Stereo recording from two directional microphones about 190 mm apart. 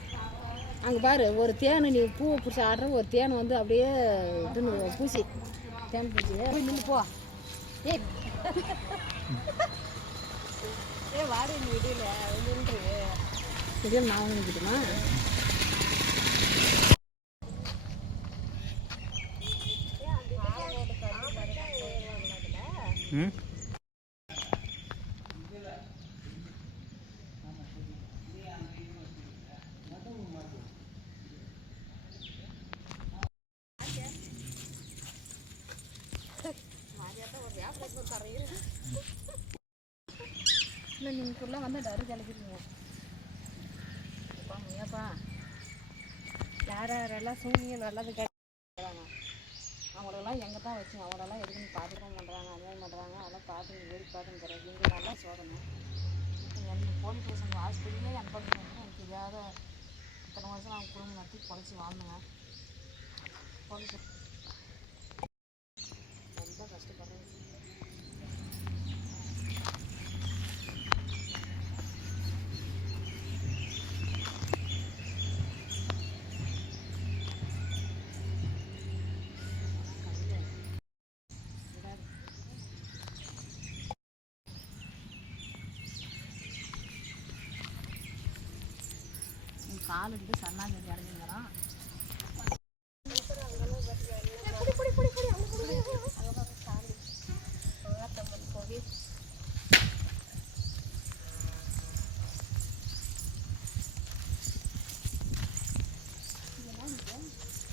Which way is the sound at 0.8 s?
35° left (ahead or behind).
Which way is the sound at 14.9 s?
65° right (ahead or behind).